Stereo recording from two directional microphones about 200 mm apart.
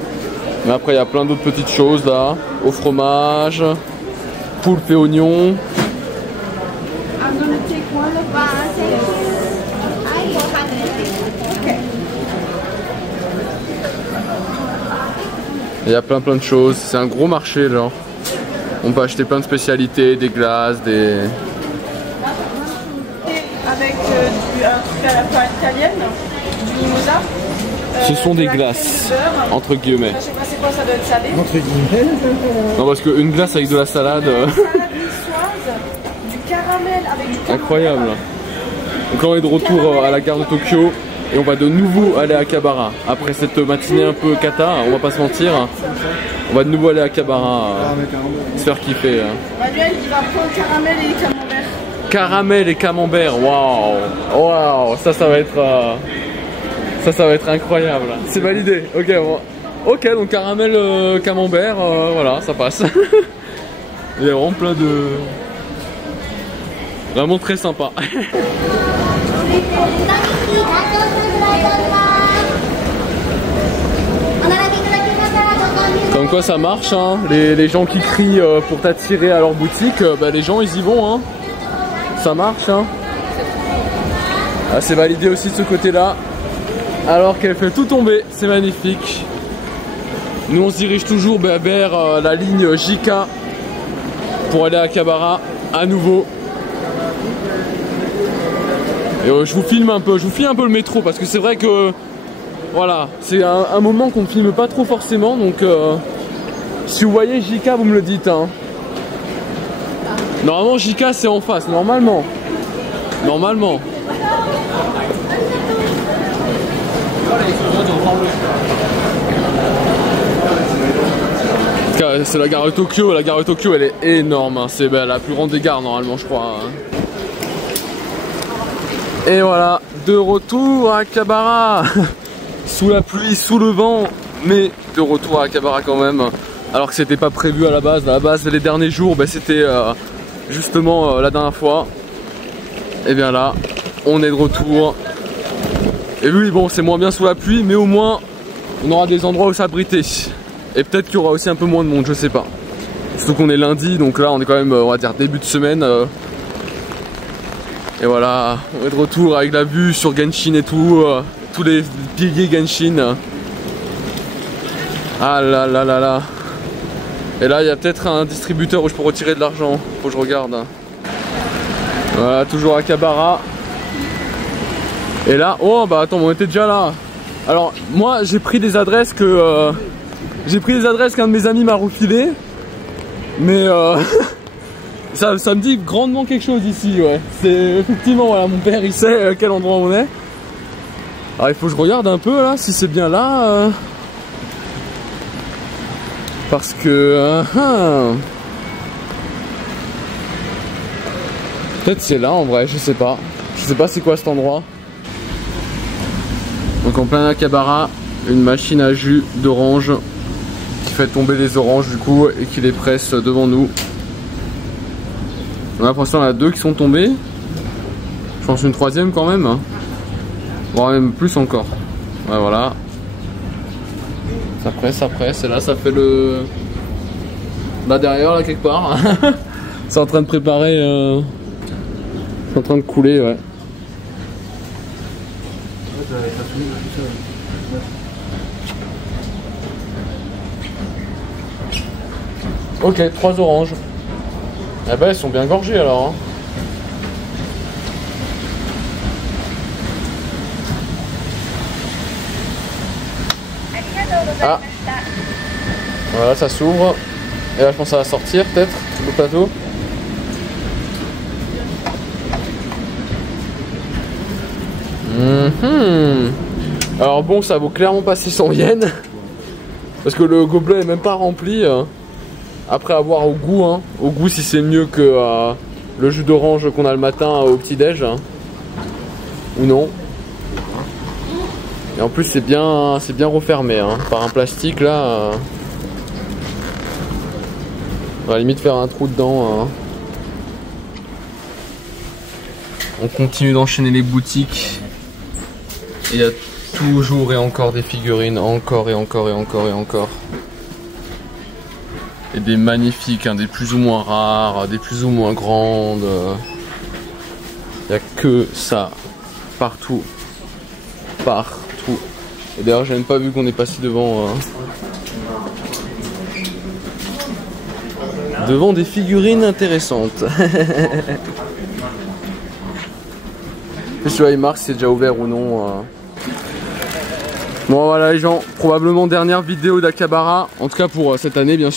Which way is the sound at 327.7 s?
15° left (ahead or behind).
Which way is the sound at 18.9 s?
Centre (ahead or behind).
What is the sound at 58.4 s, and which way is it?
Speech, 10° left (ahead or behind).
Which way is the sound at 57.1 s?
5° left (ahead or behind).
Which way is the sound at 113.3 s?
35° left (ahead or behind).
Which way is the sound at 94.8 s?
30° left (ahead or behind).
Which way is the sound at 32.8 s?
10° right (ahead or behind).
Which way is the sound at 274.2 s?
Centre (ahead or behind).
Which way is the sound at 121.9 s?
40° left (ahead or behind).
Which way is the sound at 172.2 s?
Centre (ahead or behind).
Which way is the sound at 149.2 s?
20° left (ahead or behind).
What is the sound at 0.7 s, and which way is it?
Speech, 5° left (ahead or behind).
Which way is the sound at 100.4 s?
40° left (ahead or behind).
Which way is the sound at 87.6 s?
25° left (ahead or behind).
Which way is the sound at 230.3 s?
30° left (ahead or behind).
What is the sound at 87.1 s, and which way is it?
Speech, 10° left (ahead or behind).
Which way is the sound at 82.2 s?
15° left (ahead or behind).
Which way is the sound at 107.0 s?
15° left (ahead or behind).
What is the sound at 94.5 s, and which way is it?
Speech, 30° left (ahead or behind).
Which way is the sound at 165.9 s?
Centre (ahead or behind).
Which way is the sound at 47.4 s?
5° right (ahead or behind).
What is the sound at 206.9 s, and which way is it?
Speech, 5° left (ahead or behind).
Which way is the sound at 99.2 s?
25° left (ahead or behind).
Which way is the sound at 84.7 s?
15° left (ahead or behind).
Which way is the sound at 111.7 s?
15° left (ahead or behind).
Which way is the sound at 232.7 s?
15° left (ahead or behind).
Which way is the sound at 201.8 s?
25° left (ahead or behind).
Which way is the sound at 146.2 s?
5° left (ahead or behind).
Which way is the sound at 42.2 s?
10° right (ahead or behind).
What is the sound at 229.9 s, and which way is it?
Speech, 15° left (ahead or behind).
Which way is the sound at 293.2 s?
5° left (ahead or behind).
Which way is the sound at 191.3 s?
15° left (ahead or behind).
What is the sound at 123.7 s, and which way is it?
Speech, 15° left (ahead or behind).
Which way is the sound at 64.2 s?
5° left (ahead or behind).